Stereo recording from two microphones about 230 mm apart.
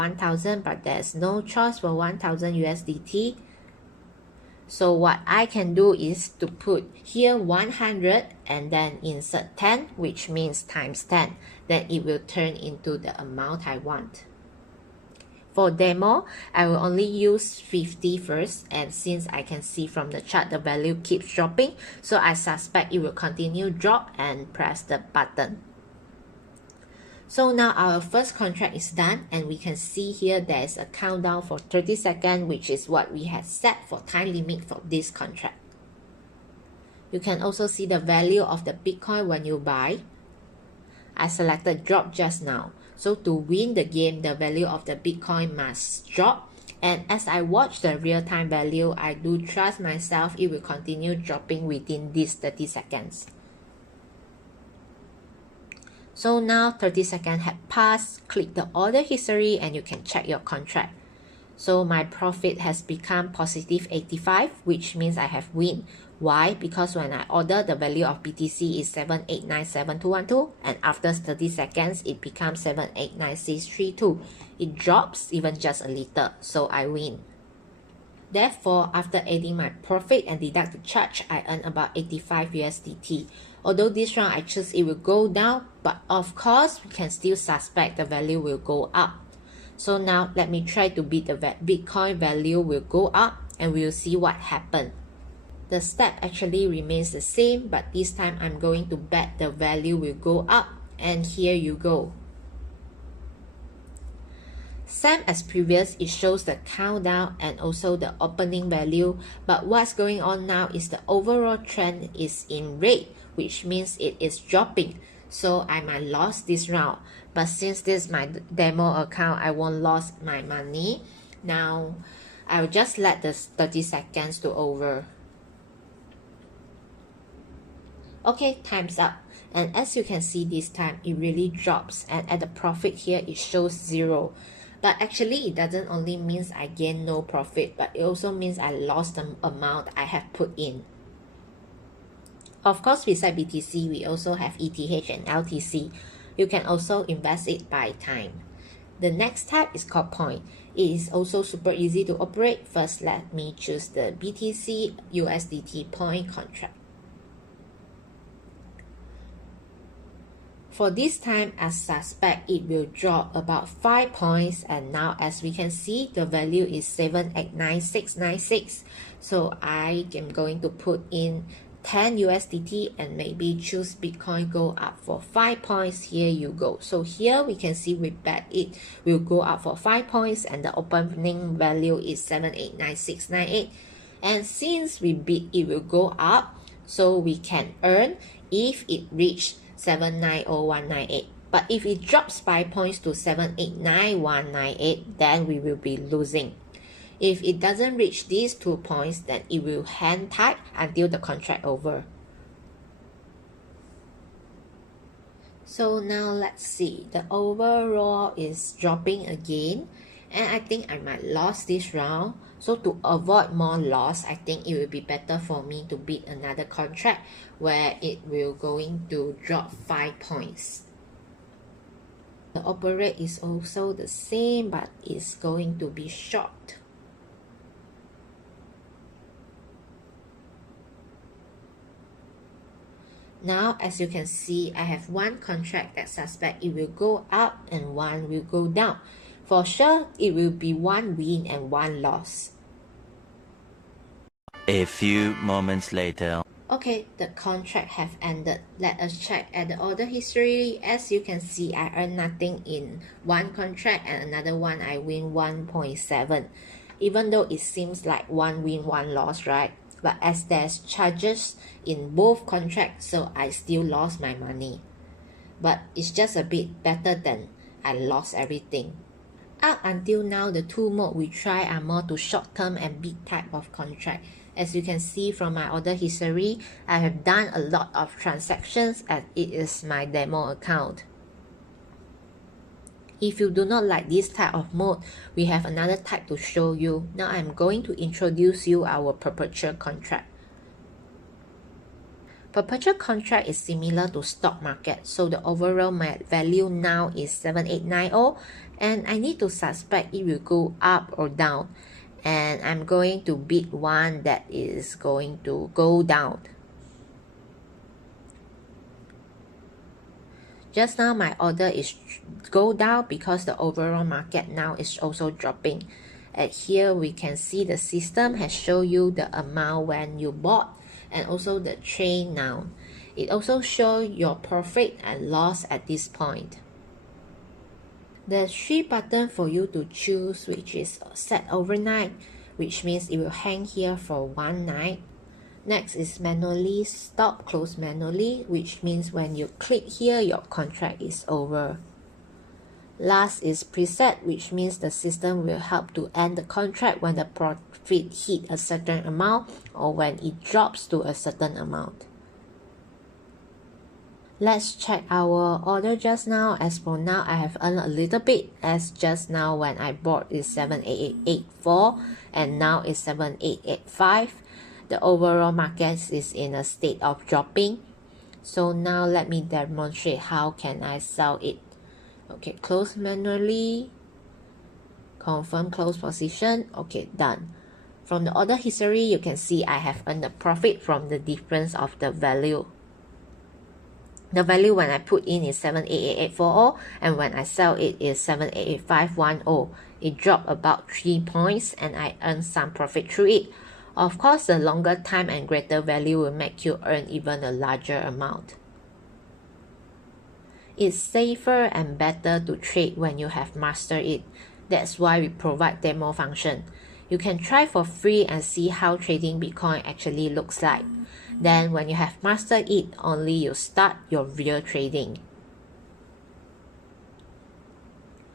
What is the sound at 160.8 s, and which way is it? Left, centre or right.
A woman's voice, left.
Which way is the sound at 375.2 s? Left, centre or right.
Left.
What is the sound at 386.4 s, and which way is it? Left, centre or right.
A woman's voice, centre.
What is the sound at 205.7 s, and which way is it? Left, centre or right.
A woman's voice, left.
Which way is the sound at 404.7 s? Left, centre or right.
Centre.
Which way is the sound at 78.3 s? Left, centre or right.
Left.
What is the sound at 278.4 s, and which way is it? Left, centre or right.
A woman's voice, left.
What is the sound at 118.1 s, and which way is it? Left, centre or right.
A woman's voice, centre.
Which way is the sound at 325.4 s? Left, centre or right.
Left.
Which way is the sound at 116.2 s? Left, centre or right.
Left.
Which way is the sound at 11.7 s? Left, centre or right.
Left.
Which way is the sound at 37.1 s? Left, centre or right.
Left.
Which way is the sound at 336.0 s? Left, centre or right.
Left.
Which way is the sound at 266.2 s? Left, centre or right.
Left.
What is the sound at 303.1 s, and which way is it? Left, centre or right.
Speech, left.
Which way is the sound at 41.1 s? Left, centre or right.
Left.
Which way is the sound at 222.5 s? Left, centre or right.
Left.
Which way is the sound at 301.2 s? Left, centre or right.
Left.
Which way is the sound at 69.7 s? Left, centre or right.
Left.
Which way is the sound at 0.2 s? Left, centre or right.
Left.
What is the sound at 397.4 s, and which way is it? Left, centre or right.
Speech, left.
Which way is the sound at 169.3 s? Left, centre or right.
Left.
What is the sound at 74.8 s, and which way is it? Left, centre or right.
Speech, left.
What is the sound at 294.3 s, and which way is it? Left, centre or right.
A woman's voice, left.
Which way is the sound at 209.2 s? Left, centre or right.
Left.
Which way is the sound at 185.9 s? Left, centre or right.
Left.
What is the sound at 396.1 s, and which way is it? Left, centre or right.
Speech, centre.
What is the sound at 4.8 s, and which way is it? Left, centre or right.
Speech, left.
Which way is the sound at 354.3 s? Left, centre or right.
Centre.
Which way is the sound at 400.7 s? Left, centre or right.
Left.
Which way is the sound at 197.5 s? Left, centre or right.
Left.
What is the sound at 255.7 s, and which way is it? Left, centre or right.
A woman's voice, left.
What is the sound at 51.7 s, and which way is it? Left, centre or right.
A woman's voice, left.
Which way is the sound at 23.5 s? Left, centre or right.
Left.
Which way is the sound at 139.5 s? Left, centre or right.
Left.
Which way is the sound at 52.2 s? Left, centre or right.
Left.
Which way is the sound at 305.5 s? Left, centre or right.
Centre.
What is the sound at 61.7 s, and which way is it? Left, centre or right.
A woman's voice, left.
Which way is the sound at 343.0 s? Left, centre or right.
Left.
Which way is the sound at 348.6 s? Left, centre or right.
Centre.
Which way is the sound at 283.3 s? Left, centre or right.
Left.